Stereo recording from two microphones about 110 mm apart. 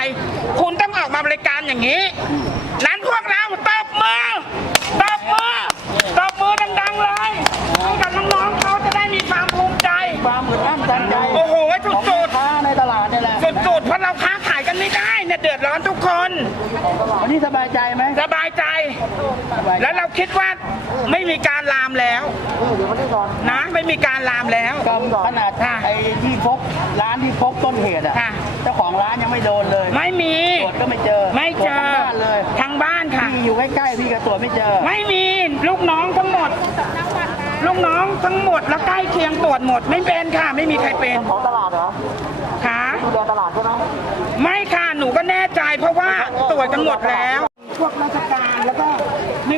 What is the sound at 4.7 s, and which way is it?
Whip, centre (ahead or behind).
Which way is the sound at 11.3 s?
5° left (ahead or behind).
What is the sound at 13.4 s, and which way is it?
Vehicle, centre (ahead or behind).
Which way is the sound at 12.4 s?
30° left (ahead or behind).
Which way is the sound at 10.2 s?
30° left (ahead or behind).